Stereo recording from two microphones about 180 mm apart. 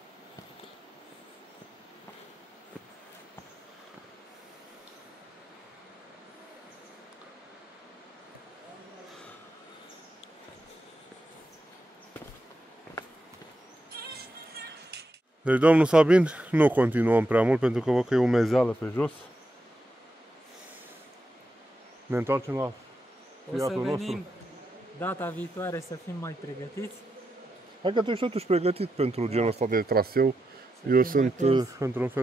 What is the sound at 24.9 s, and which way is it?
Speech, 10° left (ahead or behind).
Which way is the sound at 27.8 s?
30° right (ahead or behind).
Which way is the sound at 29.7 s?
55° right (ahead or behind).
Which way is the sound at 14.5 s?
65° right (ahead or behind).